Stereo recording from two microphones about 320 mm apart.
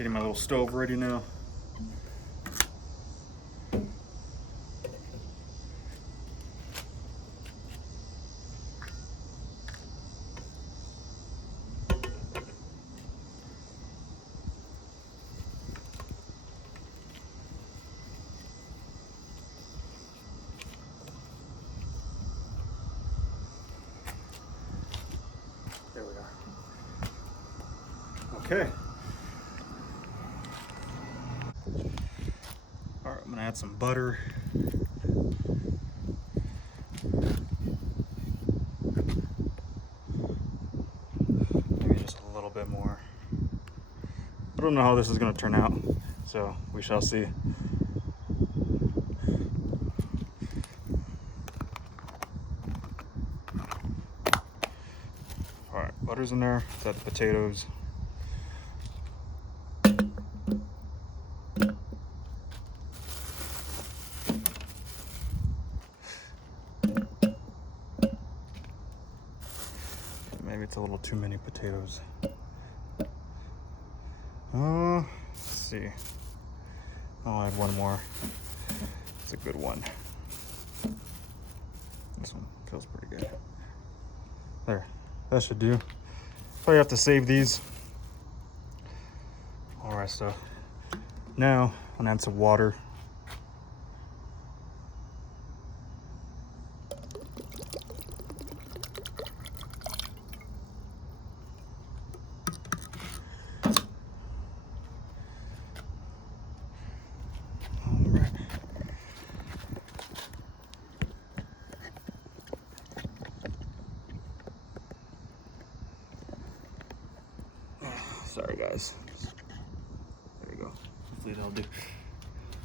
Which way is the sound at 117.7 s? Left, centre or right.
Centre.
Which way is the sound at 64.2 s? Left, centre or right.
Centre.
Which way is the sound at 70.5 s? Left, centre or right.
Left.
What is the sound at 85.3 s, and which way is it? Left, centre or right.
Speech, centre.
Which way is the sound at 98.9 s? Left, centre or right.
Centre.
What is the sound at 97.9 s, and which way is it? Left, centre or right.
Pour, centre.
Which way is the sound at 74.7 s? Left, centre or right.
Centre.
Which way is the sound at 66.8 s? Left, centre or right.
Centre.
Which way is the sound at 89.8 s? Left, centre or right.
Centre.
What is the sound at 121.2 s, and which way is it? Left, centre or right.
Speech, right.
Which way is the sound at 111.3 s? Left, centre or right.
Centre.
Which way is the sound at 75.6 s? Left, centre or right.
Left.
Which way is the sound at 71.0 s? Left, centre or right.
Centre.